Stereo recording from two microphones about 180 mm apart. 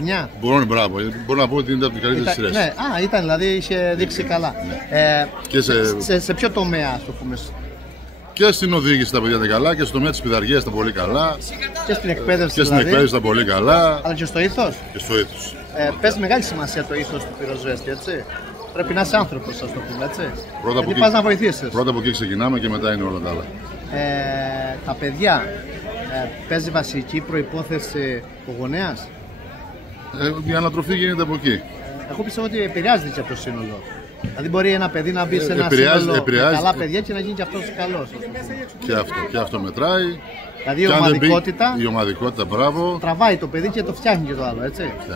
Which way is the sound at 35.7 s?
25° right (ahead or behind).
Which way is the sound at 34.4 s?
5° left (ahead or behind).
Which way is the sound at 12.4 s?
30° right (ahead or behind).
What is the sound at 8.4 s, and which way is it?
Speech, 30° right (ahead or behind).